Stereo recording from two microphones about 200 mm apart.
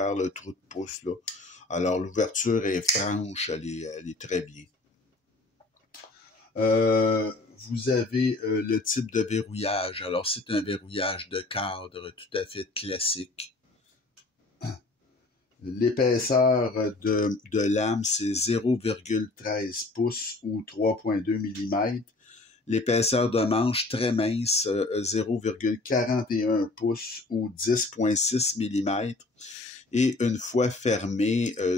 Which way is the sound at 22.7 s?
35° left (ahead or behind).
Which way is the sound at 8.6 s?
45° left (ahead or behind).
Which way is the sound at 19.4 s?
45° left (ahead or behind).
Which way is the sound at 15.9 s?
45° left (ahead or behind).